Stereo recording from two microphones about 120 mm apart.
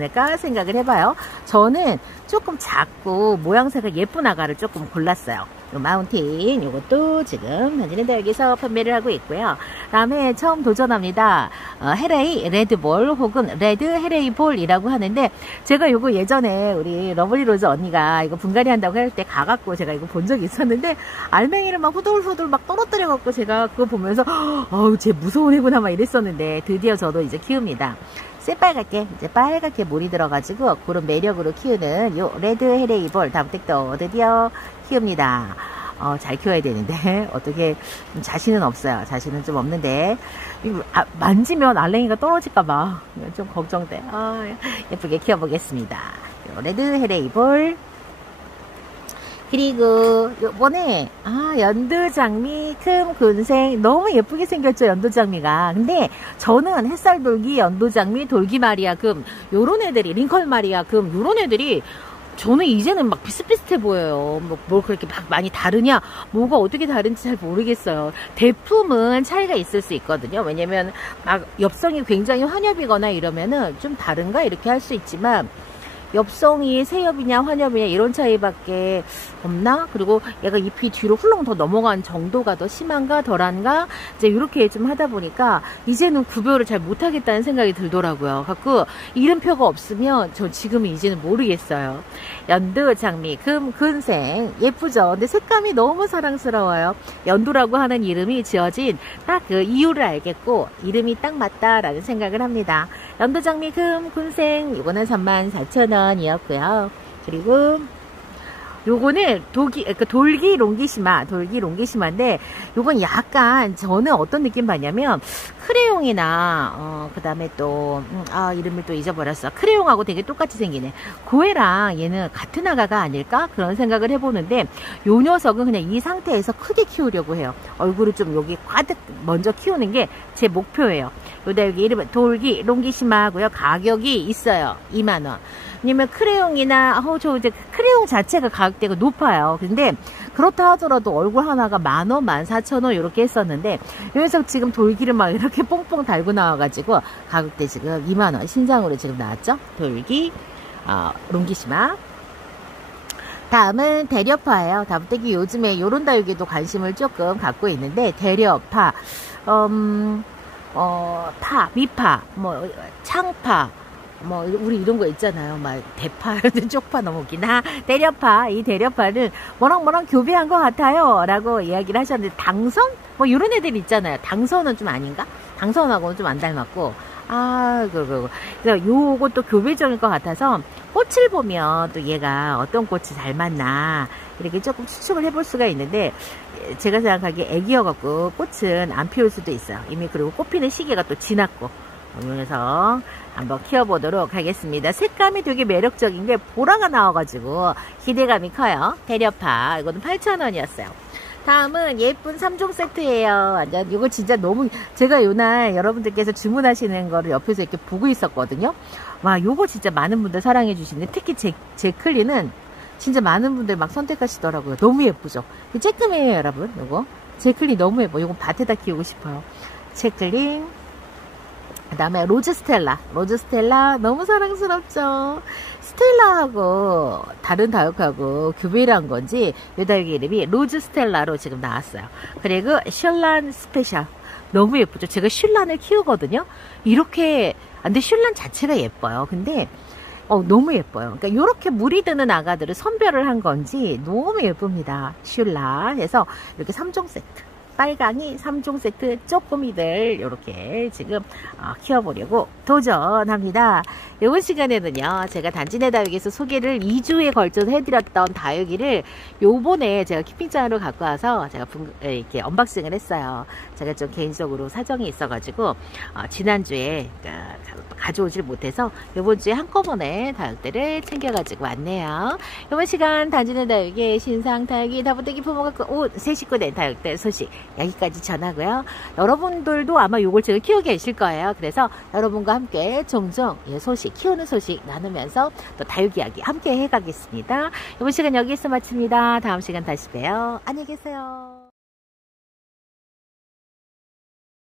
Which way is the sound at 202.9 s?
Centre (ahead or behind).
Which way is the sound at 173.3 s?
10° left (ahead or behind).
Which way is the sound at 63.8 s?
25° left (ahead or behind).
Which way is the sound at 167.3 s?
5° left (ahead or behind).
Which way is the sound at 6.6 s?
85° right.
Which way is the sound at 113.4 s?
30° right (ahead or behind).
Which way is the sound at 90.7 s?
20° left (ahead or behind).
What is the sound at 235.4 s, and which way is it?
Speech, 15° left (ahead or behind).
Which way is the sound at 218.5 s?
25° right (ahead or behind).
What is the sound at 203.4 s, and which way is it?
Speech, 25° right (ahead or behind).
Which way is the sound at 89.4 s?
25° left (ahead or behind).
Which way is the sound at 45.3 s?
15° right (ahead or behind).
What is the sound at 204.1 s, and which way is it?
Speech, 35° right (ahead or behind).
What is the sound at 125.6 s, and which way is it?
Speech, 15° right (ahead or behind).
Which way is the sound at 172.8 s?
30° right (ahead or behind).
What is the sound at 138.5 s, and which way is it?
Speech, 5° right (ahead or behind).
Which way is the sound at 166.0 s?
15° left (ahead or behind).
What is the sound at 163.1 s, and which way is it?
Speech, centre (ahead or behind).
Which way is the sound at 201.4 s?
35° left (ahead or behind).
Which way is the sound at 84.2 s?
15° right (ahead or behind).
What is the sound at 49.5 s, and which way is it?
Speech, 45° right (ahead or behind).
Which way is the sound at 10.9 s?
10° right (ahead or behind).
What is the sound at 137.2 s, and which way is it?
Speech, 15° right (ahead or behind).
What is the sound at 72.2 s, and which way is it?
Speech, 15° left (ahead or behind).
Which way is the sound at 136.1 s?
20° left (ahead or behind).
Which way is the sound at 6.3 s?
40° right (ahead or behind).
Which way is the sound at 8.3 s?
30° right (ahead or behind).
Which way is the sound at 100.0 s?
10° left (ahead or behind).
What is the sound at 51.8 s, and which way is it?
Speech, 15° right (ahead or behind).